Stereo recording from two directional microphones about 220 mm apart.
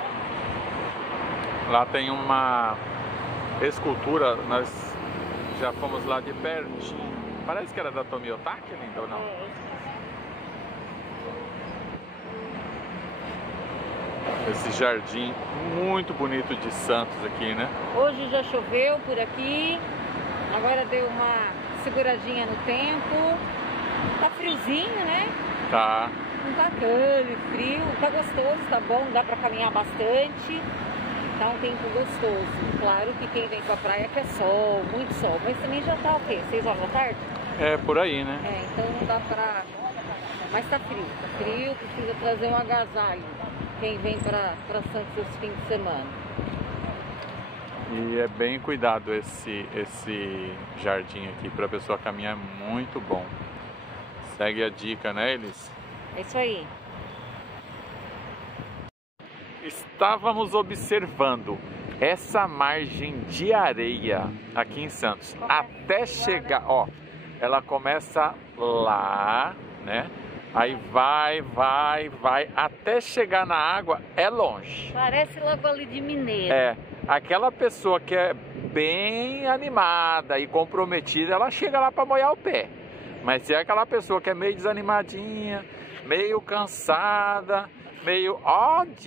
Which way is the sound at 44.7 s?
45° right (ahead or behind).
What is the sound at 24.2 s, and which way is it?
Speech, 40° right (ahead or behind).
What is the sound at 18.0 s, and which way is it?
Speech, 30° right (ahead or behind).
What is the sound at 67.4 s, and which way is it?
Speech, 10° right (ahead or behind).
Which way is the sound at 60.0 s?
5° right (ahead or behind).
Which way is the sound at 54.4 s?
Centre (ahead or behind).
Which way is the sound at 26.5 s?
45° right (ahead or behind).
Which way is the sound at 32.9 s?
45° right (ahead or behind).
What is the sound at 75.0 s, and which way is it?
Speech, 30° left (ahead or behind).